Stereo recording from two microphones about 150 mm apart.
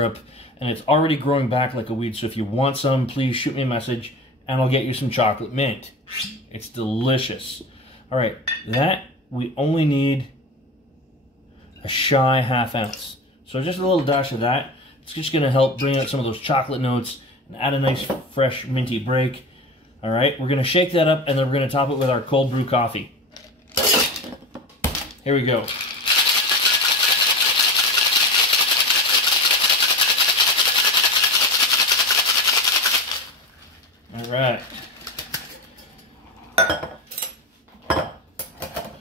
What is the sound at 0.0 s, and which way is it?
Speech, 40° left (ahead or behind).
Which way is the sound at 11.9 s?
35° left (ahead or behind).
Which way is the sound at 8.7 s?
40° left (ahead or behind).